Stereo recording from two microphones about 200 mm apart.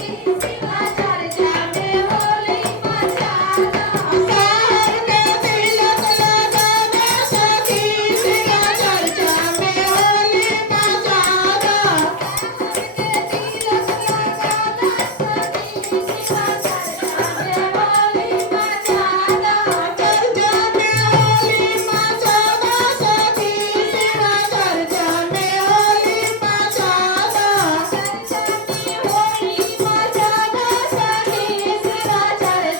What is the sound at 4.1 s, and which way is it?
Music, 45° left (ahead or behind).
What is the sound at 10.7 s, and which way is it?
Music, 40° left (ahead or behind).